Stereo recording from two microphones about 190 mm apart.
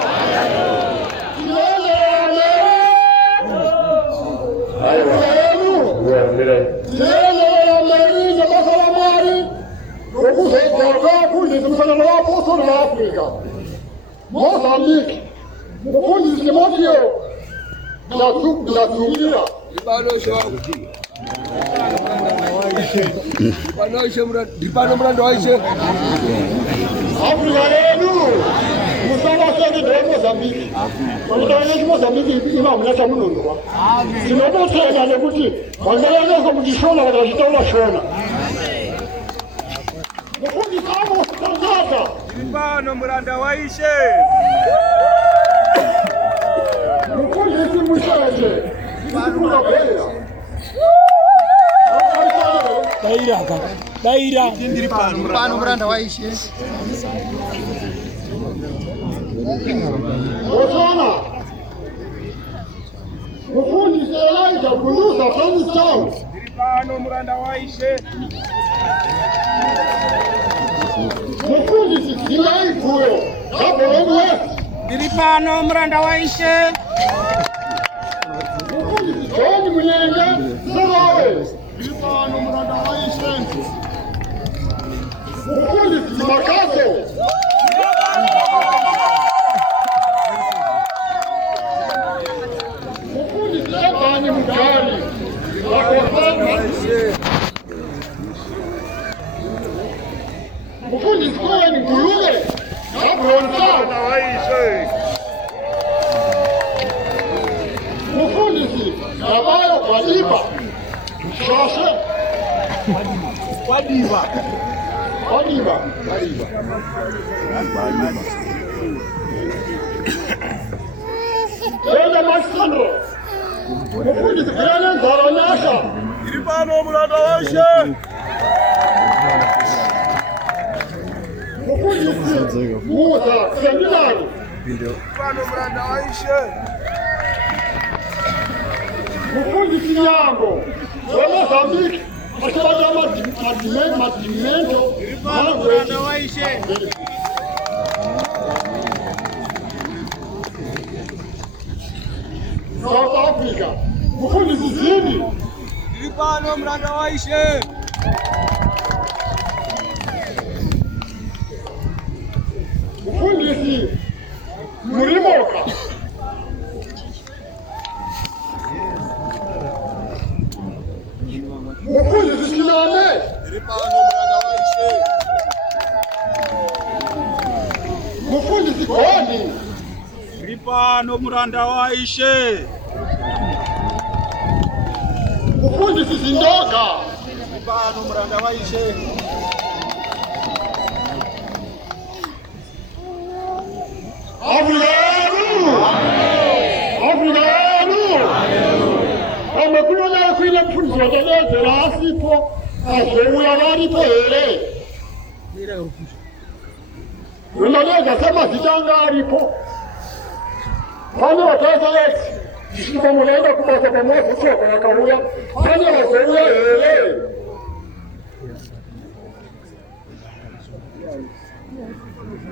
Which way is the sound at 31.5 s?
40° right (ahead or behind).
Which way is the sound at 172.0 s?
60° left (ahead or behind).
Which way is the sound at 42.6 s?
5° right (ahead or behind).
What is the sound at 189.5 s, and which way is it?
Run, 50° right (ahead or behind).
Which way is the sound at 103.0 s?
50° right (ahead or behind).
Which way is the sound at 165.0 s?
50° right (ahead or behind).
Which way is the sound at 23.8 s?
25° right (ahead or behind).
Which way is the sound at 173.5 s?
20° right (ahead or behind).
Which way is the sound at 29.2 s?
35° right (ahead or behind).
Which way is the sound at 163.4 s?
50° right (ahead or behind).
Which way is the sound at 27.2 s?
35° right (ahead or behind).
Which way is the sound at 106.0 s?
55° right (ahead or behind).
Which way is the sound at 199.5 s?
50° right (ahead or behind).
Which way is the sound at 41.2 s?
45° right (ahead or behind).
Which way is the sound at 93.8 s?
60° right (ahead or behind).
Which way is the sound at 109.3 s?
50° right (ahead or behind).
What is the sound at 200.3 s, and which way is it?
A man's voice, 55° right (ahead or behind).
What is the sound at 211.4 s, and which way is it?
A man's voice, 30° left (ahead or behind).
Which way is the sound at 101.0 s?
45° right (ahead or behind).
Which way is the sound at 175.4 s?
50° right (ahead or behind).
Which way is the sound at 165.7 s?
30° right (ahead or behind).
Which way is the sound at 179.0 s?
45° right (ahead or behind).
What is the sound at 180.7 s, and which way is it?
Speech, 30° left (ahead or behind).